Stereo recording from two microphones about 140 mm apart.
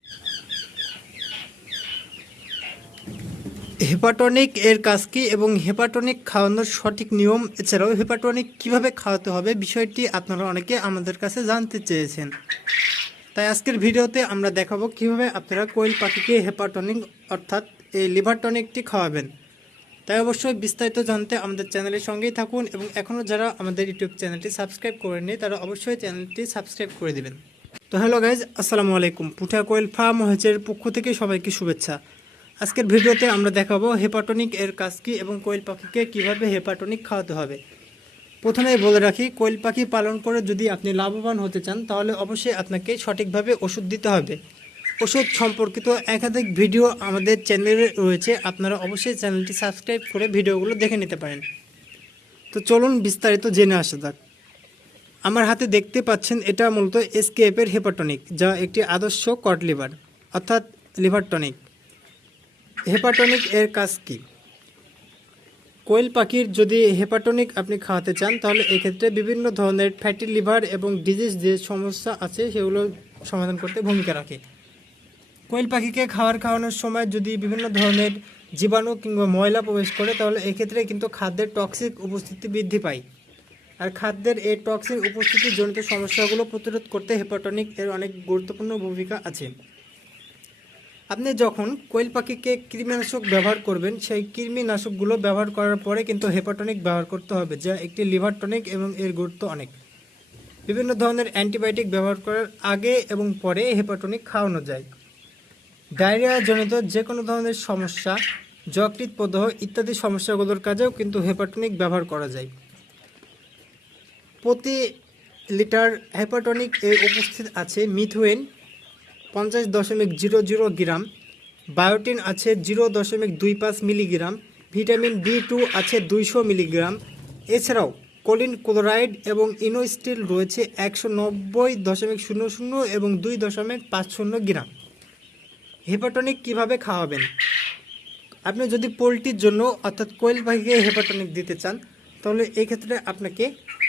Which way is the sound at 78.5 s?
20° right (ahead or behind).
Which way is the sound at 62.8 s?
20° right (ahead or behind).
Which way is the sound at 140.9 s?
Centre (ahead or behind).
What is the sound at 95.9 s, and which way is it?
Speech, 15° right (ahead or behind).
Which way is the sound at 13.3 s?
10° right (ahead or behind).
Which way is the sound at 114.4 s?
25° right (ahead or behind).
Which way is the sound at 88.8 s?
15° right (ahead or behind).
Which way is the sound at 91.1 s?
10° right (ahead or behind).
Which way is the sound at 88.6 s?
5° left (ahead or behind).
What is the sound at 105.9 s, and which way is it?
Speech, 10° right (ahead or behind).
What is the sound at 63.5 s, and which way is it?
Speech, 20° right (ahead or behind).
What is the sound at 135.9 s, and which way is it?
Speech, 15° right (ahead or behind).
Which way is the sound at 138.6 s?
25° right (ahead or behind).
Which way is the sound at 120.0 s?
20° right (ahead or behind).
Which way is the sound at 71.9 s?
30° right (ahead or behind).